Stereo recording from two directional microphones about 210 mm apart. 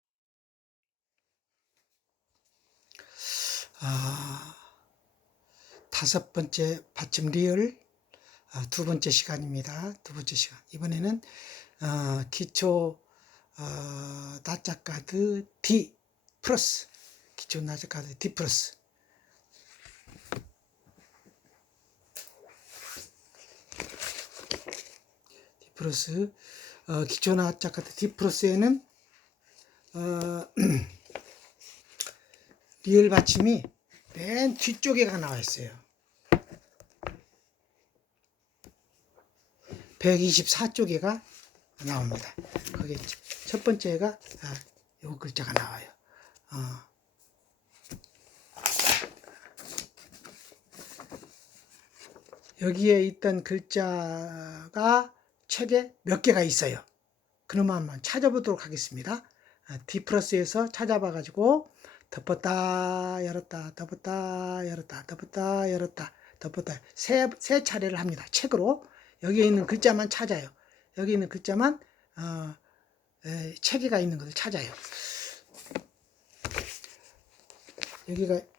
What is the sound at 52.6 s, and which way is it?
Speech, 20° right (ahead or behind).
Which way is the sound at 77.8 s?
Centre (ahead or behind).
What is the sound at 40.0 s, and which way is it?
Speech, 15° right (ahead or behind).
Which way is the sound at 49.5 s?
20° left (ahead or behind).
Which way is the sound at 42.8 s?
15° right (ahead or behind).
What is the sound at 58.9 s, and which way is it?
Speech, 20° right (ahead or behind).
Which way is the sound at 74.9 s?
15° right (ahead or behind).